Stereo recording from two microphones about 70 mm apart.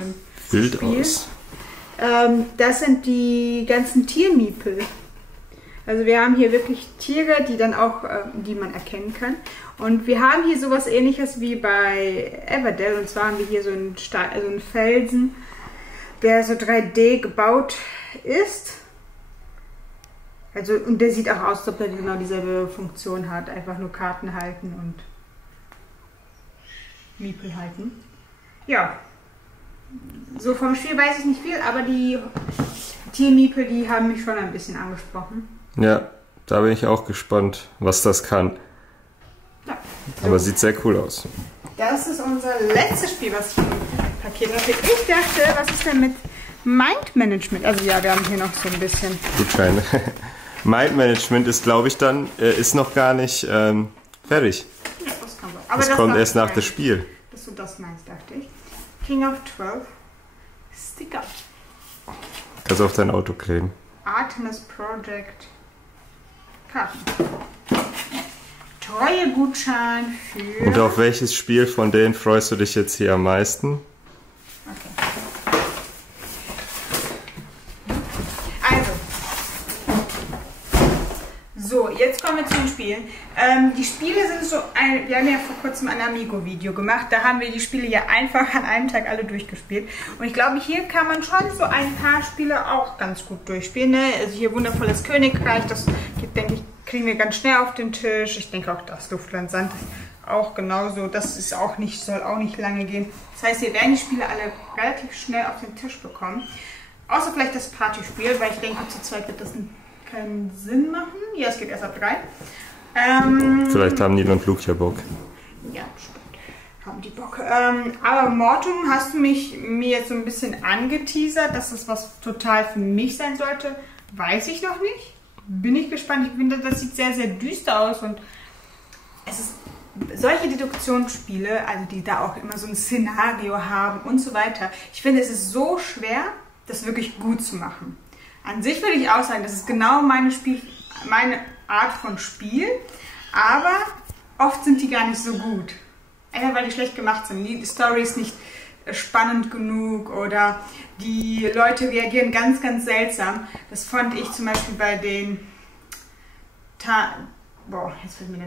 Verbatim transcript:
Wild Spiel. aus. Ähm, das sind die ganzen Tiermiepel. Also wir haben hier wirklich Tiere, die dann auch, äh, die man erkennen kann. Und wir haben hier sowas Ähnliches wie bei Everdell. Und zwar haben wir hier so einen, Stein, also einen Felsen, der so drei D gebaut ist. Also, und der sieht auch aus, als ob er genau dieselbe Funktion hat. Einfach nur Karten halten und Miepel halten. Ja. So vom Spiel weiß ich nicht viel, aber die Tiermiepel, die haben mich schon ein bisschen angesprochen. Ja, da bin ich auch gespannt, was das kann. Ja, so. Aber sieht sehr cool aus. Das ist unser letztes Spiel, was ich im Paket habe. Ich dachte, was ist denn mit Mind Management? Also ja, wir haben hier noch so ein bisschen Gutscheine. Mind Management ist, glaube ich, dann äh, ist noch gar nicht ähm, fertig. Ja, das kann sein. Aber das, das kommt erst nach dem Spiel. Dass du das meinst, dachte ich. King of zwölf Sticker. Kannst du auf dein Auto kleben. Artemis Project Karten. Treue Gutschein für... Und auf welches Spiel von denen freust du dich jetzt hier am meisten? Okay. Also. So, jetzt kommen wir zu den Spielen. Ähm, die Spiele sind so, ein, wir haben ja vor kurzem ein Amigo-Video gemacht, da haben wir die Spiele ja einfach an einem Tag alle durchgespielt. Und ich glaube, hier kann man schon so ein paar Spiele auch ganz gut durchspielen. Ne? Also hier Wundervolles Königreich, das geht, denke ich, kriegen wir ganz schnell auf den Tisch. Ich denke auch das Luftland Sand auch genauso. Das ist auch nicht, soll auch nicht lange gehen. Das heißt, wir werden die Spiele alle relativ schnell auf den Tisch bekommen. Außer vielleicht das Partyspiel, weil ich denke, zu zweit wird das keinen Sinn machen. Ja, es geht erst ab drei. Ähm, Vielleicht haben Nil und Luke ja Bock. Ja, stimmt. Haben die Bock. Ähm, aber Mortum, hast du mich mir jetzt so ein bisschen angeteasert, dass das was total für mich sein sollte? Weiß ich noch nicht. Bin ich gespannt. Ich finde, das sieht sehr, sehr düster aus. Und es ist solche Deduktionsspiele, also die da auch immer so ein Szenario haben und so weiter. Ich finde, es ist so schwer, das wirklich gut zu machen. An sich würde ich auch sagen, das ist genau meine, Spiel, meine Art von Spiel, aber oft sind die gar nicht so gut. Einfach weil die schlecht gemacht sind. Die Story ist nicht spannend genug oder die Leute reagieren ganz, ganz seltsam. Das fand ich zum Beispiel bei den... Ta Boah, jetzt fällt mir der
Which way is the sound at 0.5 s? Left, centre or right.
Centre.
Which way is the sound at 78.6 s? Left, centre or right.
Centre.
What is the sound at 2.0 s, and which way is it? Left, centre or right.
A woman's voice, centre.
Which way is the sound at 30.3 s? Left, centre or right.
Centre.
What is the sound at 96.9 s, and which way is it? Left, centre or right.
Speech, centre.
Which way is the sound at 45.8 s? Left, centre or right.
Left.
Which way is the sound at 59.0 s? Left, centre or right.
Centre.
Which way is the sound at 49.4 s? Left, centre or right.
Centre.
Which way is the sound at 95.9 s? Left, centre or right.
Centre.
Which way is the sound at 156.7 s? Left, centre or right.
Centre.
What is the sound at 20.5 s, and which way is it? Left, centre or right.
A woman's voice, centre.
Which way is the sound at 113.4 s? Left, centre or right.
Centre.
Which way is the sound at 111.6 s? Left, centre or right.
Centre.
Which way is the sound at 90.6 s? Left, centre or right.
Centre.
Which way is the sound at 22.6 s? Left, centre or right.
Centre.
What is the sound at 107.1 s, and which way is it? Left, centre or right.
Speech, centre.